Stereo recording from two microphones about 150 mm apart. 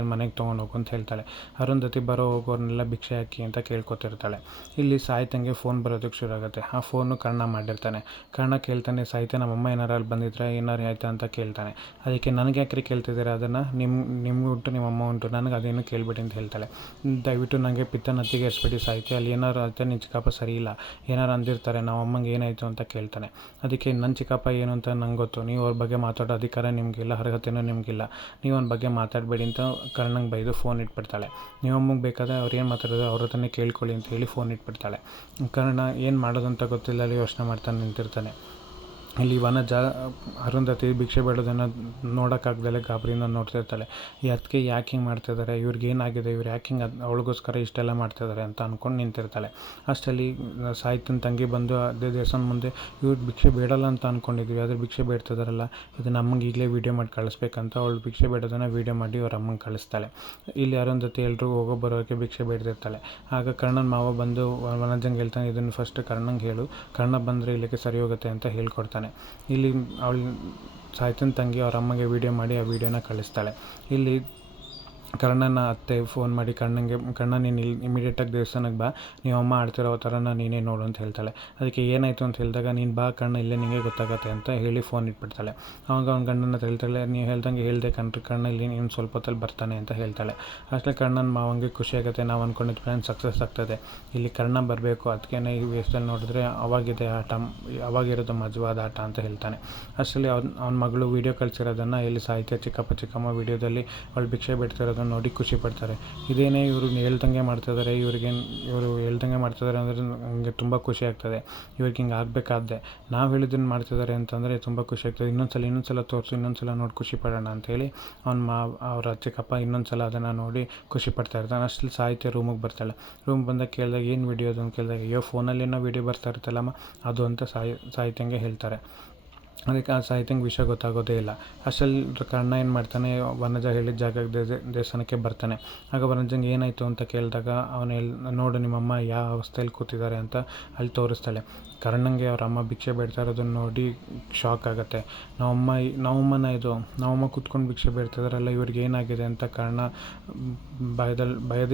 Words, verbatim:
ಮನೆಗೆ ತೊಗೊಂಡು ಹೋಗು ಅಂತ ಹೇಳ್ತಾಳೆ. ಅರುಂಧತಿ ಬರೋ ಹೋಗೋರ್ನೆಲ್ಲ ಭಿಕ್ಷೆ ಹಾಕಿ ಅಂತ ಕೇಳ್ಕೊತಿರ್ತಾಳೆ. ಇಲ್ಲಿ ಸಾಯ್ತಂಗೆ ಫೋನ್ ಬರೋದಕ್ಕೆ ಶುರು ಆಗುತ್ತೆ. ಆ ಫೋನು ಕರ್ಣ ಮಾಡಿರ್ತಾನೆ. ಕರ್ಣ ಕೇಳ್ತಾನೆ, ಸಾಯ್ತೆ ನಮ್ಮಮ್ಮ ಏನಾರು ಅಲ್ಲಿ ಬಂದಿದ್ರೆ ಏನಾರು ಆಯ್ತಾ ಅಂತ ಕೇಳ್ತಾನೆ. ಅದಕ್ಕೆ ನನಗೆ ಯಾಕ್ರಿ ಕೇಳ್ತಿದ್ದೀರಾ ಅದನ್ನು, ನಿಮ್ಮ ನಿಮಗೂ ಉಂಟು ನಿಮ್ಮಮ್ಮ ಉಂಟು, ನನಗೆ ಅದೇನು ಕೇಳ್ಬಿಡಿ ಅಂತ ಹೇಳ್ತಾಳೆ. ದಯವಿಟ್ಟು ನನಗೆ ಪಿತ್ತನ ಹತ್ತಿಗೆ ಎಸ್ಬಿಟ್ಟು ಸಾಯ್ತೆ, ಅಲ್ಲಿ ಏನಾರು ಆಯ್ತಾ ನಿನ್ನ ಚಿಕ್ಕಪ್ಪ ಸರಿ ಇಲ್ಲ, ಏನಾರು ಅಂದಿರ್ತಾರೆ, ನಾವು ಅಮ್ಮಂಗೆ ಏನಾಯಿತು ಅಂತ ಕೇಳ್ತಾನೆ. ಅದಕ್ಕೆ ನನ್ನ ಚಿಕ್ಕಪ್ಪ ಏನು ಅಂತ ನಂಗೆ ಗೊತ್ತು, ನೀವು ಅವ್ರ ಬಗ್ಗೆ ಮಾತಾಡೋ ಅಧಿಕಾರ ನಿಮಗಿಲ್ಲ, ಅರ್ಹತೆಯೂ ನಿಮಗಿಲ್ಲ, ನೀವು ಅವ್ನ ಬಗ್ಗೆ ಮಾತಾಡಬೇಡಿ ಅಂತ ಕರ್ಣಂಗೆ ಬೈದು ಫೋನ್ ಇಟ್ಬಿಡ್ತಾಳೆ. ನೀವು ಅಮ್ಮಂಗೆ ಬೇಕಾದ್ರೆ ಅವ್ರು ಏನು ಮಾತಾಡೋದು ಅವ್ರ ಹತ್ರನೇ ಕೇಳ್ಕೊಳ್ಳಿ ಅಂತ ಹೇಳಿ ಫೋನ್ ಇಟ್ಬಿಡ್ತಾಳೆ. ಕರ್ಣ ಏನು ಮಾಡೋದು ಅಂತ ಗೊತ್ತಿಲ್ಲ, ಅಲ್ಲಿ ಯೋಚನೆ ಮಾಡ್ತಾನೆ ನಿಂತಿರ್ತಾನೆ. ಇಲ್ಲಿ ವನಜ ಅರುಂಧತಿ ಭಿಕ್ಷೆ ಬೇಡೋದನ್ನು ನೋಡೋಕ್ಕಾಗ್ದಲೇ ಗಾಬರಿಯಿಂದ ನೋಡ್ತಿರ್ತಾಳೆ. ಈ ಅದಕ್ಕೆ ಯಾಕೆ ಹಿಂಗೆ ಮಾಡ್ತಿದ್ದಾರೆ, ಇವ್ರಿಗೆ ಏನಾಗಿದೆ, ಇವ್ರು ಯಾಕೆ ಹಿಂಗೆ ಅದು ಅವಳಿಗೋಸ್ಕರ ಇಷ್ಟೆಲ್ಲ ಮಾಡ್ತಿದ್ದಾರೆ ಅಂತ ಅಂದ್ಕೊಂಡು ನಿಂತಿರ್ತಾಳೆ. ಅಷ್ಟರಲ್ಲಿ ಸಾಯ್ತನ ತಂಗಿ ಬಂದು ಅದೇ ದೇವಸ್ಥಾನ ಮುಂದೆ ಇವ್ರು ಭಿಕ್ಷೆ ಬೇಡಲ್ಲ ಅಂತ ಅಂದ್ಕೊಂಡಿದ್ವಿ, ಆದರೆ ಭಿಕ್ಷೆ ಬೇಡ್ತಿದಾರಲ್ಲ, ಇದನ್ನು ಅಮ್ಮಂಗೆ ಈಗಲೇ ವೀಡಿಯೋ ಮಾಡಿ ಕಳಿಸ್ಬೇಕಂತ ಅವಳು ಭಿಕ್ಷೆ ಬೇಡೋದನ್ನು ವೀಡಿಯೋ ಮಾಡಿ ಅವ್ರ ಅಮ್ಮಂಗೆ ಕಳಿಸ್ತಾಳೆ. ಇಲ್ಲಿ ಅರುಂಧತಿ ಎಲ್ಲರೂ ಹೋಗೋ ಬರೋಕ್ಕೆ ಭಿಕ್ಷೆ ಬೇಡ್ತಿರ್ತಾಳೆ. ಆಗ ಕರ್ಣನ ಮಾವ ಬಂದು ವನಜಂಗೆ ಹೇಳ್ತಾನೆ, ಇದನ್ನು ಫಸ್ಟ್ ಕರ್ಣಂಗೆ ಹೇಳು, ಕರ್ಣ ಬಂದರೆ ಇಲ್ಲಿಗೆ ಸರಿ ಹೋಗುತ್ತೆ ಅಂತ ಹೇಳ್ಕೊಡ್ತಾನೆ. ಇಲ್ಲಿ ಅವಳು ಸಾಯ್ತನ ತಂಗಿ ಅವ್ರ ಅಮ್ಮಗೆ ವೀಡಿಯೋ ಮಾಡಿ ಆ ವಿಡಿಯೋನ ಕಳಿಸ್ತಾಳೆ. ಇಲ್ಲಿ ಕರ್ಣನ ಅತ್ತೆ ಫೋನ್ ಮಾಡಿ ಕಣ್ಣಂಗೆ ಕಣ್ಣ ನೀನು ಇಲ್ಲಿ ಇಮಿಡಿಯೇಟಾಗಿ ದೇವಸ್ಥಾನಕ್ಕೆ ಬಾ, ನೀವು ಅಮ್ಮ ಆಡ್ತಿರೋ ಥರನ ನೀನೇ ನೋಡು ಅಂತ ಹೇಳ್ತಾಳೆ. ಅದಕ್ಕೆ ಏನಾಯಿತು ಅಂತ ಹೇಳಿದಾಗ, ನೀನು ಬಾ ಕಣ್ಣ ಇಲ್ಲೇ ನಿಮಗೆ ಗೊತ್ತಾಗತ್ತೆ ಅಂತ ಹೇಳಿ ಫೋನ್ ಇಟ್ಬಿಡ್ತಾಳೆ. ಆವಾಗ ಅವ್ನ ಗಂಡನ ಹೇಳ್ತಾಳೆ, ನೀವು ಹೇಳ್ದಂಗೆ ಹೇಳ್ದೆ ಕಣ್ರಿ ಕಣ್ಣ ಇಲ್ಲಿ ನೀನು ಸ್ವಲ್ಪ ಹೊತ್ತಲ್ಲಿ ಬರ್ತಾನೆ ಅಂತ ಹೇಳ್ತಾಳೆ. ಅಷ್ಟೇ ಕಣ್ಣನ ಮಾವಂಗೆ ಖುಷಿ ಆಗುತ್ತೆ, ನಾವು ಅಂದ್ಕೊಂಡಿದ್ದು ಪ್ಲ್ಯಾನ್ ಸಕ್ಸಸ್ ಆಗ್ತದೆ, ಇಲ್ಲಿ ಕರ್ಣ ಬರಬೇಕು, ಅದಕ್ಕೆ ಈ ವೇಷದಲ್ಲಿ ನೋಡಿದ್ರೆ ಅವಾಗಿದೆ ಆಟ, ಅವಾಗಿರೋದು ಮಜವಾದ ಆಟ ಅಂತ ಹೇಳ್ತಾನೆ. ಅಷ್ಟರಲ್ಲಿ ಅವ್ನ ಅವ್ನ ಮಗಳು ವೀಡಿಯೋ ಕಳಿಸಿರೋದನ್ನು ಇಲ್ಲಿ ಸಾಹಿತ್ಯ ಚಿಕ್ಕಪ್ಪ ಚಿಕ್ಕಮ್ಮ ವೀಡಿಯೋದಲ್ಲಿ ಅವಳು ಭಿಕ್ಷೆ ಬಿಡ್ತಿರೋದು ನೋಡಿ ಖುಷಿ ಪಡ್ತಾರೆ. ಇದೇನೇ ಇವರು ಹೇಳ್ದಂಗೆ ಮಾಡ್ತಿದ್ದಾರೆ, ಇವ್ರಿಗೆ ಇವರು ಹೇಳ್ದಂಗೆ ಮಾಡ್ತಿದ್ದಾರೆ ಅಂದರೆ ನನಗೆ ತುಂಬ ಖುಷಿ ಆಗ್ತದೆ, ಇವ್ರಿಗೆ ಹಿಂಗೆ ಆಗಬೇಕಾದ್ದೆ, ನಾವು ಹೇಳಿದ್ದನ್ನು ಮಾಡ್ತಿದ್ದಾರೆ ಅಂತಂದರೆ ತುಂಬ ಖುಷಿ ಆಗ್ತದೆ, ಇನ್ನೊಂದ್ಸಲ ಇನ್ನೊಂದ್ಸಲ ತೋರಿಸು, ಇನ್ನೊಂದ್ಸಲ ನೋಡಿ ಖುಷಿ ಪಡೋಣ ಅಂಥೇಳಿ ಅವ್ನ ಮಾ ಅವರ ಚಿಕ್ಕಪ್ಪ ಇನ್ನೊಂದ್ಸಲ ಅದನ್ನು ನೋಡಿ ಖುಷಿ ಪಡ್ತಾ ಇರ್ತಾನೆ. ಅಷ್ಟಲ್ಲಿ ಸಾಹಿತ್ಯ ರೂಮಿಗೆ ಬರ್ತಾಳೆ. ರೂಮ್ ಬಂದಾಗ ಕೇಳಿದಾಗ ಏನು ವೀಡಿಯೋ ಅದು ಅಂತ ಕೇಳಿದಾಗ, ಅಯ್ಯೋ ಫೋನಲ್ಲಿ ಏನೋ ವೀಡಿಯೋ ಬರ್ತಾ ಇರ್ತಲ್ಲಮ್ಮ ಅದು ಅಂತ ಸಾಹಿ ಸಾಹಿತ್ಯಂಗೆ ಹೇಳ್ತಾರೆ. ಅದಕ್ಕೆ ಆ ಸಾಹಿತ್ಯಂಗೆ ವಿಷಯ ಗೊತ್ತಾಗೋದೇ ಇಲ್ಲ. ಅಷ್ಟರಲ್ಲಿ ಕರ್ಣ ಏನು ಮಾಡ್ತಾನೆ, ವನಜ ಹೇಳಿದ ಜಾಗಕ್ಕೆ ದೇವಸ್ಥಾನಕ್ಕೆ ಬರ್ತಾನೆ. ಆಗ ವನಜಂಗೆ ಏನಾಯಿತು ಅಂತ ಕೇಳಿದಾಗ ಅವನು ಎಲ್ಲಿ ನೋಡು ನಿಮ್ಮಮ್ಮ ಯಾವ ಅವಸ್ಥೆಯಲ್ಲಿ ಕೂತಿದ್ದಾರೆ ಅಂತ ಅಲ್ಲಿ ತೋರಿಸ್ತಾಳೆ. ಕರ್ಣಂಗೆ ಅವ್ರ ಅಮ್ಮ ಭಿಕ್ಷೆ ಬೇಡ್ತಾ ಇರೋದನ್ನು ನೋಡಿ ಶಾಕ್ ಆಗುತ್ತೆ. ನಮ್ಮಮ್ಮ ನಮ್ಮಮ್ಮನ ಇದು ನಮ್ಮಮ್ಮ ಕೂತ್ಕೊಂಡು ಭಿಕ್ಷೆ ಬೇಡ್ತಿದಾರಲ್ಲ, ಇವ್ರಿಗೆ ಏನಾಗಿದೆ ಅಂತ ಕರ್ಣ ಭಯದಲ್ಲಿ ಭಯದಿಂದ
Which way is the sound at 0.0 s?
35° right (ahead or behind).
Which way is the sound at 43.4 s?
35° right (ahead or behind).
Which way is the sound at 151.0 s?
35° right (ahead or behind).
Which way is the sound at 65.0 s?
35° right (ahead or behind).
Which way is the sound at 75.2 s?
35° right (ahead or behind).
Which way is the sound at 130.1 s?
35° right (ahead or behind).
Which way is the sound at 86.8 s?
35° right (ahead or behind).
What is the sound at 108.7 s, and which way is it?
Speech, 35° right (ahead or behind).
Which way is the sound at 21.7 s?
35° right (ahead or behind).